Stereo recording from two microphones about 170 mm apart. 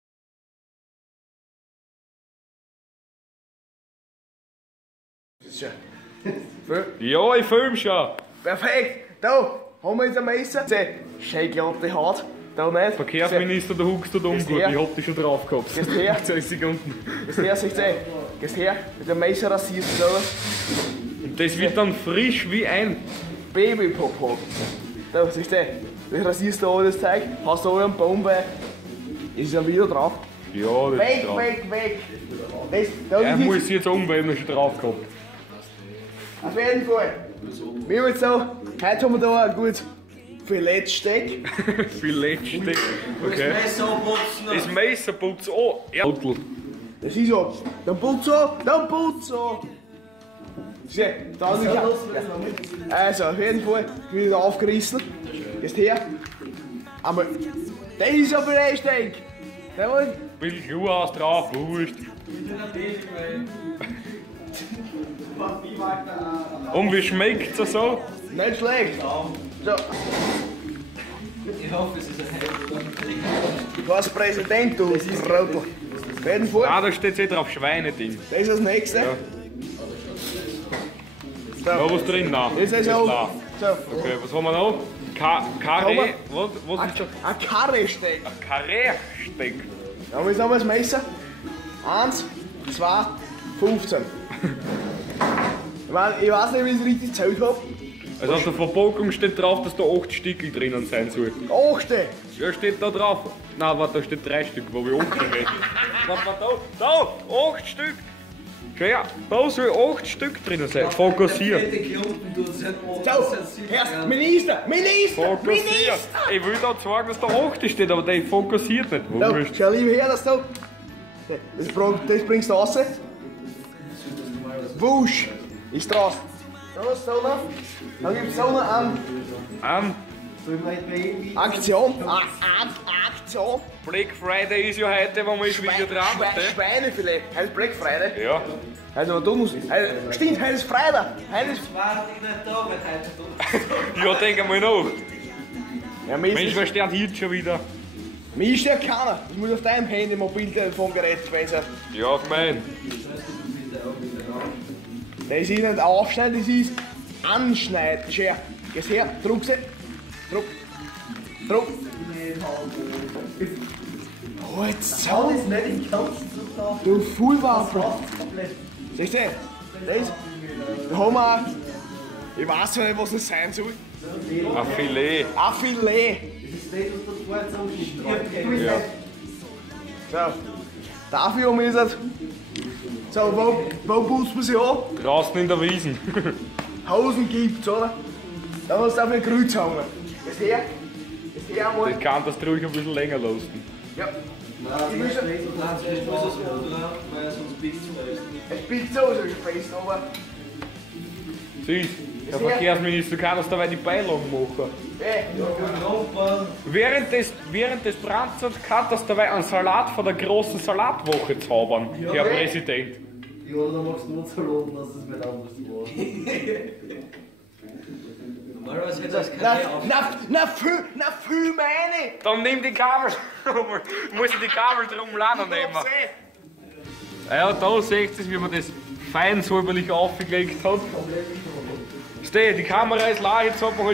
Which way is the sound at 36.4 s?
30° right (ahead or behind).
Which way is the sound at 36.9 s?
20° right (ahead or behind).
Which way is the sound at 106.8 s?
30° left (ahead or behind).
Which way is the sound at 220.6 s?
50° right (ahead or behind).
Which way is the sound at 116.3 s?
10° left (ahead or behind).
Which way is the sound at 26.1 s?
20° right (ahead or behind).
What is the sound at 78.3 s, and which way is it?
Speech, 40° right (ahead or behind).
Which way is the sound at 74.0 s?
20° right (ahead or behind).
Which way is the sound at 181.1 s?
25° right (ahead or behind).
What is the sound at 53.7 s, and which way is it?
Speech, 35° right (ahead or behind).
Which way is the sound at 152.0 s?
5° right (ahead or behind).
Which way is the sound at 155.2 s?
40° right (ahead or behind).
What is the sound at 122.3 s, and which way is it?
Speech, 20° right (ahead or behind).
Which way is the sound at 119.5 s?
35° right (ahead or behind).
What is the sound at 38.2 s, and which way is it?
A man's voice, 15° right (ahead or behind).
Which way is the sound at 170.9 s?
20° right (ahead or behind).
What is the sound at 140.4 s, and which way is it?
Speech, 20° right (ahead or behind).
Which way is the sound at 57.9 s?
35° right (ahead or behind).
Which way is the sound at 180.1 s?
5° right (ahead or behind).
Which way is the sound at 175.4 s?
35° right (ahead or behind).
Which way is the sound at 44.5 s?
Centre (ahead or behind).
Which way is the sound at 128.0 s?
5° right (ahead or behind).